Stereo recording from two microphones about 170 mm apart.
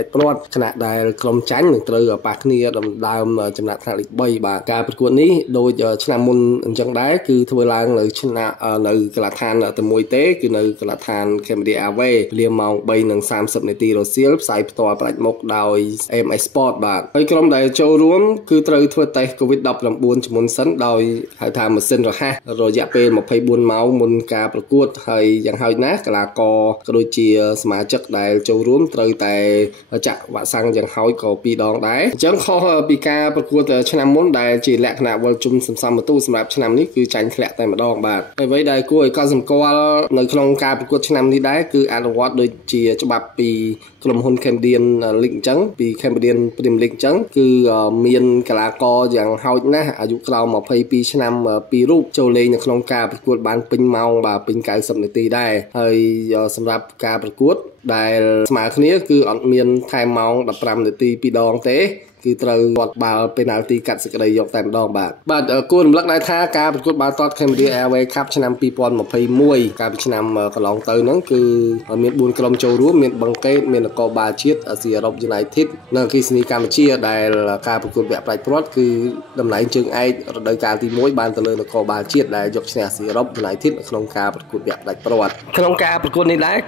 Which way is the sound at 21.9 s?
40° left (ahead or behind).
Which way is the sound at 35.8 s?
55° left (ahead or behind).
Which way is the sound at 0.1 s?
35° left (ahead or behind).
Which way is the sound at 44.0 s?
40° left (ahead or behind).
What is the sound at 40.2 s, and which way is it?
Speech, 45° left (ahead or behind).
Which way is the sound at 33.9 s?
55° left (ahead or behind).